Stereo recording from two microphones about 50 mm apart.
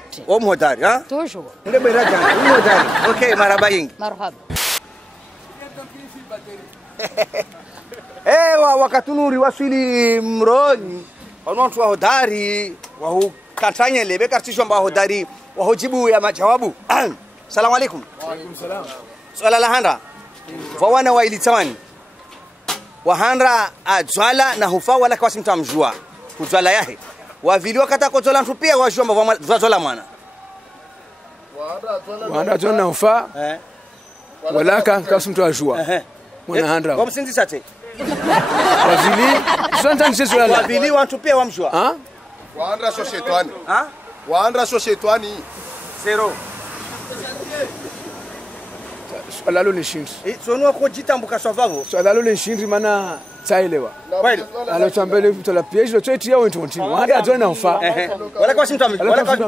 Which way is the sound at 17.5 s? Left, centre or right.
Centre.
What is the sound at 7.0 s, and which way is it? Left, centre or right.
Speech, right.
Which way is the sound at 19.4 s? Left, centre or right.
Centre.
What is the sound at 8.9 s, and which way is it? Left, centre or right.
Speech, centre.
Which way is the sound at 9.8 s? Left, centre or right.
Centre.